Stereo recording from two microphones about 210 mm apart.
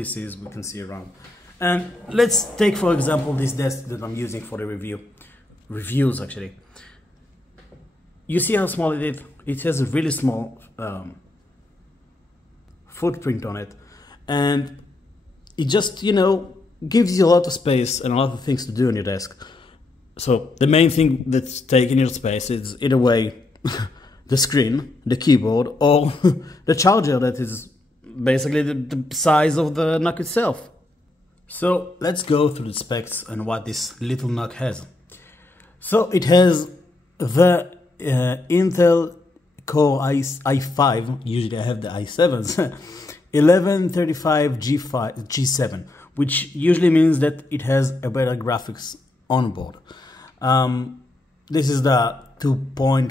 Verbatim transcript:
pieces we can see around. And let's take for example this desk that I'm using for the review reviews actually. You see how small it is? It has a really small um, footprint on it, and it just, you know, gives you a lot of space and a lot of things to do on your desk. So the main thing that's taking your space is either way the screen, the keyboard, or the charger that is basically the, the size of the N U C itself. So let's go through the specs and what this little N U C has. So it has the uh, Intel Core i five, usually I have the i sevens, eleven thirty-five G five, G seven, which usually means that it has a better graphics on board. Um, this is the two point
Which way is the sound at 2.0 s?
Centre (ahead or behind).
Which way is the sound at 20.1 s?
30° left (ahead or behind).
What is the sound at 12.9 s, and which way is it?
A man's voice, 15° left (ahead or behind).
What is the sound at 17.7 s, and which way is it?
A man's voice, 30° left (ahead or behind).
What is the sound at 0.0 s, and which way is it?
A man's voice, 10° left (ahead or behind).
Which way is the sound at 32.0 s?
25° left (ahead or behind).